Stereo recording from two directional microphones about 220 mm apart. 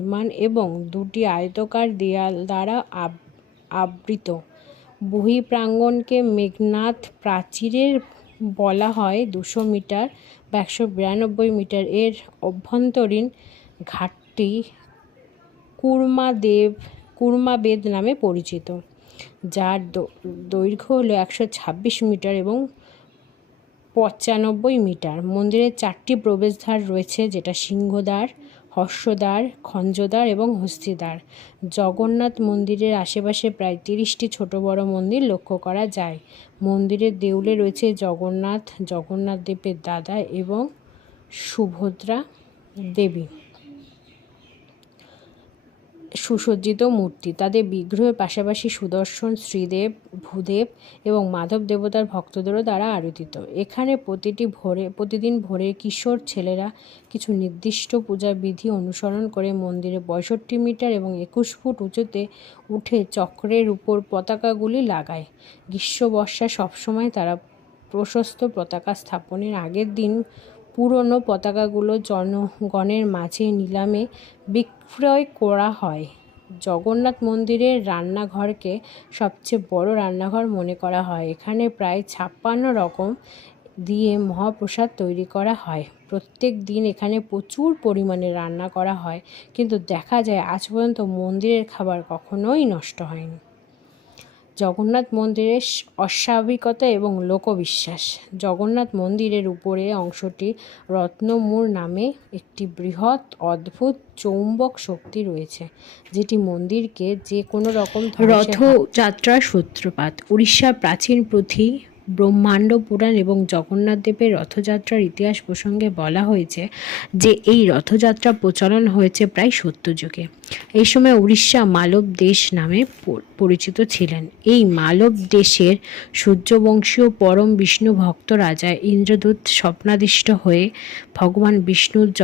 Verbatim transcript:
নির্মাণ এবং দুটি আয়তাকার দেয়াল দ্বারা আবৃত। বহিঃপ্রাঙ্গণকে মেঘনাদ প্রাচীরের বলা হয়। দুশো মিটার বা একশো বিরানব্বই মিটার। এর অভ্যন্তরীণ ঘাটটি কুর্মাদেব কুর্মাবেদ নামে পরিচিত, যার দৈর্ঘ্য হলো একশো ছাব্বিশ মিটার এবং পঁচানব্বই মিটার। মন্দিরের চারটি প্রবেশদ্বার রয়েছে, যেটা সিংহদ্বার, হর্ষদ্বার, খঞ্জদ্বার এবং হস্তিদ্বার। জগন্নাথ মন্দিরের আশেপাশে প্রায় তিরিশটি ছোট বড় মন্দির লক্ষ্য করা যায়। মন্দিরের দেউলে রয়েছে জগন্নাথ, জগন্নাথ দেবের দাদা এবং সুভদ্রা দেবী সুসজ্জিত মূর্তি। তাদের বিগ্রহের পাশাপাশি সুদর্শন, শ্রীদেব, ভূদেব এবং মাধব দেবতার ভক্তদেরও দ্বারা আরাধিত। এখানে প্রতিটি ভোরে প্রতিদিন ভোরে কিশোর ছেলেরা কিছু নির্দিষ্ট পূজা বিধি অনুসরণ করে মন্দিরে পঁয়ষট্টি মিটার এবং একুশ ফুট উঁচুতে উঠে চক্রের উপর পতাকাগুলি লাগায়। গ্রীষ্ম বর্ষা সবসময় তারা প্রশস্ত পতাকা স্থাপনের আগের দিন পুরনো পতাকাগুলো জনগণের মাঝে নিলামে বিক্রয় করা হয়। জগন্নাথ মন্দিরের রান্নাঘরকে সবচেয়ে বড় রান্নাঘর মনে করা হয়। এখানে প্রায় ছাপ্পান্ন রকম দিয়ে মহাপ্রসাদ তৈরি করা হয়। প্রত্যেক দিন এখানে প্রচুর পরিমাণে রান্না করা হয়, কিন্তু দেখা যায় আজ পর্যন্ত মন্দিরের খাবার কখনোই নষ্ট হয়নি। জগন্নাথ মন্দিরের অস্বাভাবিকতা এবং লোকবিশ্বাস। জগন্নাথ মন্দিরের উপরে অংশটি রত্নমূর নামে একটি বৃহৎ অদ্ভুত চৌম্বক শক্তি রয়েছে, যেটি মন্দিরকে যে কোনো রকম রথযাত্রার সূত্রপাত। উড়িষ্যার প্রাচীন পুঁথি ব্রহ্মাণ্ড পুরাণ এবং জগন্নাথ দেবের রথযাত্রার ইতিহাস প্রসঙ্গে বলা হয়েছে যে এই রথযাত্রা প্রচলন হয়েছে প্রায় সত্যযুগে। এই সময় উড়িষ্যা মালব দেশ নামে পরিচিত ছিলেন। এই মালব দেশের সূর্যবংশীয় পরম বিষ্ণু ভক্ত রাজা ইন্দ্রদূত স্বপ্নাদিষ্ট হয়ে ভগবান বিষ্ণুর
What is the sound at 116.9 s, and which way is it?
Speech, 40° left (ahead or behind).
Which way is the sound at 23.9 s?
30° left (ahead or behind).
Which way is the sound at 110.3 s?
30° left (ahead or behind).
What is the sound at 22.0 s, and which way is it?
A woman's voice, 30° left (ahead or behind).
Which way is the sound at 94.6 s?
25° left (ahead or behind).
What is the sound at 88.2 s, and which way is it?
Speech, 25° left (ahead or behind).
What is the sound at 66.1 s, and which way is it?
Speech, 25° left (ahead or behind).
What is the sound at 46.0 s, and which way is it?
A woman's voice, 25° left (ahead or behind).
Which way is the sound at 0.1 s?
30° left (ahead or behind).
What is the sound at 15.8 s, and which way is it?
Speech, 25° left (ahead or behind).